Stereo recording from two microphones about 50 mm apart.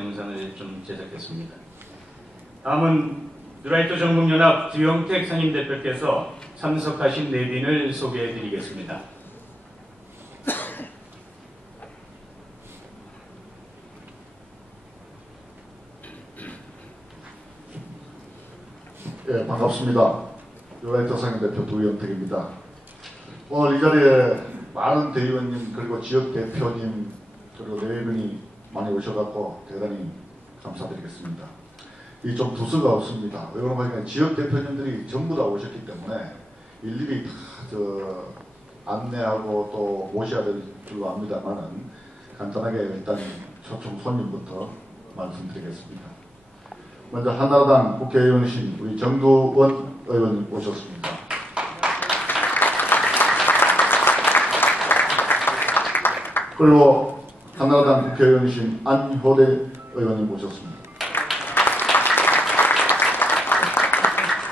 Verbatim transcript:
영상을 좀 제작했습니다. 다음은 뉴라이트 전국연합 주영택 상임대표께서 참석하신 내빈을 소개해드리겠습니다. 네, 반갑습니다. 뉴라이트 상임대표 두영택입니다. 오늘 이 자리에 많은 대의원님 그리고 지역대표님 그리고 내빈이 많이 오셔갖고 대단히 감사드리겠습니다. 이 좀 두서가 없습니다. 왜 그러냐면 지역 대표님들이 전부 다 오셨기 때문에 일일이 다 저 안내하고 또 모셔야 될 줄로 압니다만은 간단하게 일단 초청 손님부터 말씀드리겠습니다. 먼저 한나라당 국회의원이신 우리 정두원 의원 오셨습니다. 그리고 한나라당 국회의원이신 안효대 의원님 모셨습니다.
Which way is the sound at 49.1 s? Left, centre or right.
Right.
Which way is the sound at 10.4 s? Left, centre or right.
Left.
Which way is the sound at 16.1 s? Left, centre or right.
Left.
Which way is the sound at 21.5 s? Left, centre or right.
Centre.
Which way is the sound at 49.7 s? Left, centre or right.
Centre.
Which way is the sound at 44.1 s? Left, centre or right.
Left.